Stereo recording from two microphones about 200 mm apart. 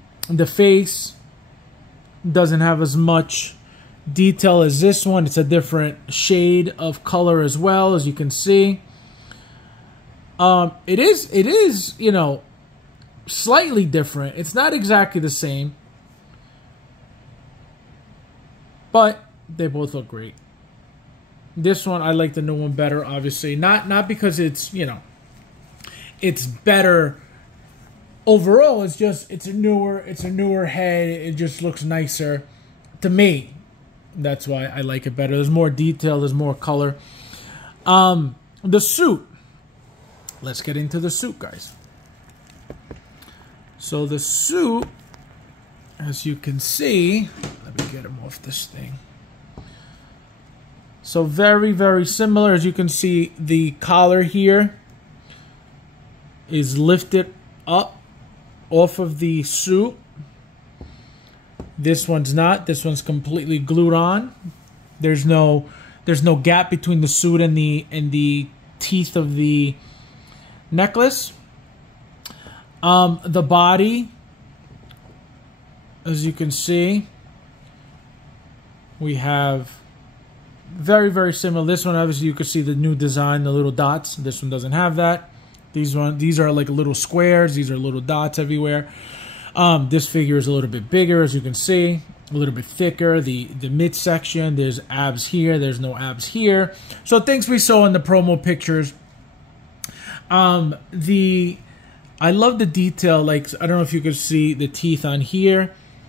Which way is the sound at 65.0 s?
40° left (ahead or behind).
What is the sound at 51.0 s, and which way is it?
Speech, 20° left (ahead or behind).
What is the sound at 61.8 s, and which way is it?
Speech, 40° left (ahead or behind).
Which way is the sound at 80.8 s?
20° left (ahead or behind).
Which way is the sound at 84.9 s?
25° left (ahead or behind).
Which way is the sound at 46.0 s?
30° left (ahead or behind).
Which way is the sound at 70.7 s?
30° left (ahead or behind).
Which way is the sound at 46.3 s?
45° left (ahead or behind).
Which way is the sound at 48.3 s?
50° left (ahead or behind).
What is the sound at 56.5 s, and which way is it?
A man's voice, 30° left (ahead or behind).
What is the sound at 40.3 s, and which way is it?
Speech, 20° left (ahead or behind).